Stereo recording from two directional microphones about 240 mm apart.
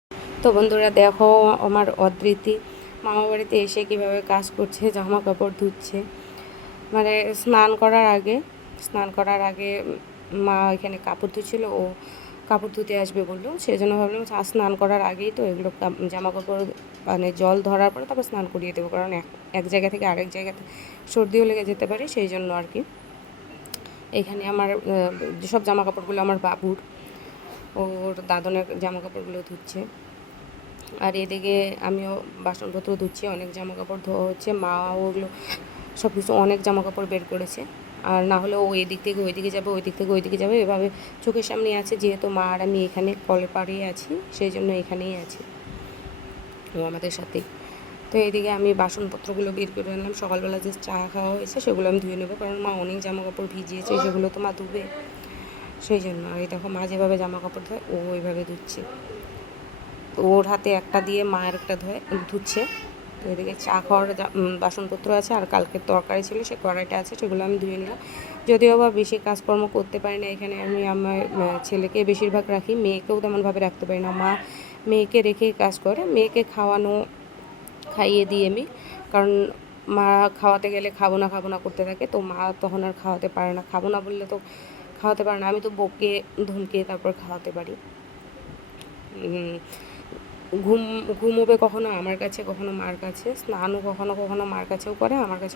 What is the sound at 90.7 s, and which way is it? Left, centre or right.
Speech, left.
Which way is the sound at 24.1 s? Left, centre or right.
Left.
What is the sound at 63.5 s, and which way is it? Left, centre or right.
Speech, left.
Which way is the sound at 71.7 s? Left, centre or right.
Left.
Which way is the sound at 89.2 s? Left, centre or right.
Left.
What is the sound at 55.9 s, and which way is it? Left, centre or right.
Speech, left.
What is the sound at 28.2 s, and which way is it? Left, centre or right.
Speech, left.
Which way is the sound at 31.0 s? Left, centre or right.
Left.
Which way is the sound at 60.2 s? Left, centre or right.
Left.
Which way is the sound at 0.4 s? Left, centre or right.
Left.